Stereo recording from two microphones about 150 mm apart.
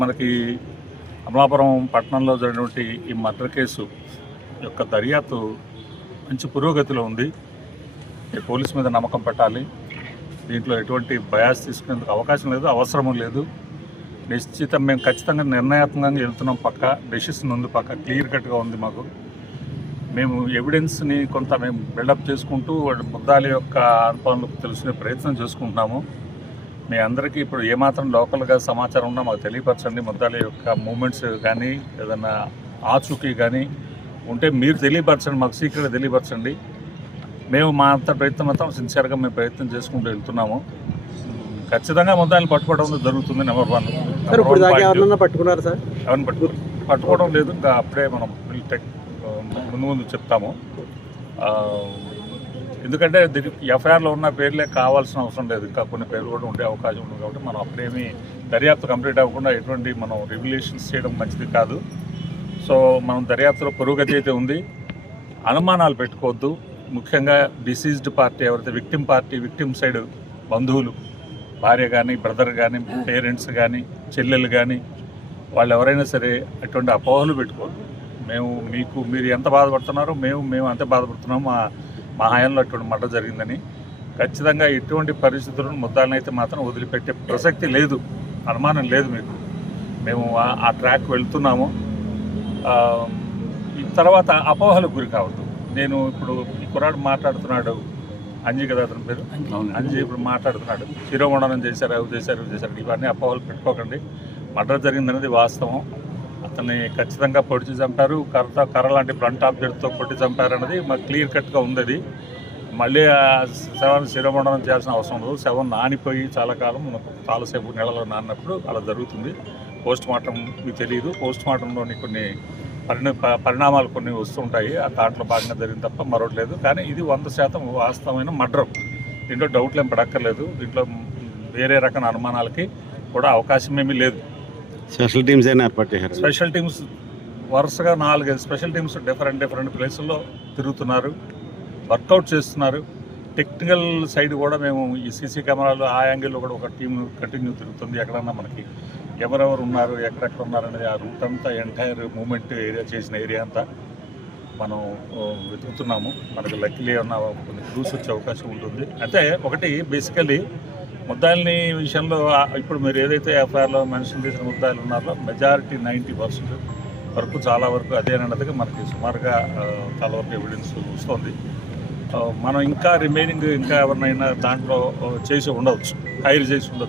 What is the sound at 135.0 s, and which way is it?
Speech, 35° right (ahead or behind).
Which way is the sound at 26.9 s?
15° right (ahead or behind).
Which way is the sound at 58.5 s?
15° right (ahead or behind).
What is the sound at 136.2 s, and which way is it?
Speech, 15° right (ahead or behind).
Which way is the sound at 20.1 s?
15° right (ahead or behind).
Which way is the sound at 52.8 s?
15° right (ahead or behind).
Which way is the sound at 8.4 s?
10° right (ahead or behind).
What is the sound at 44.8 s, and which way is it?
A man's voice, 35° left (ahead or behind).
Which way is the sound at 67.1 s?
15° right (ahead or behind).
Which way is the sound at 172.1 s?
15° right (ahead or behind).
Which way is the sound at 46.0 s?
15° right (ahead or behind).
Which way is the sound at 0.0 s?
15° right (ahead or behind).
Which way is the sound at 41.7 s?
10° right (ahead or behind).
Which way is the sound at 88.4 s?
15° right (ahead or behind).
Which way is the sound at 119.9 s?
15° right (ahead or behind).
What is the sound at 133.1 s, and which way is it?
Speech, 15° right (ahead or behind).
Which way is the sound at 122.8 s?
15° right (ahead or behind).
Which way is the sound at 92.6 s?
15° right (ahead or behind).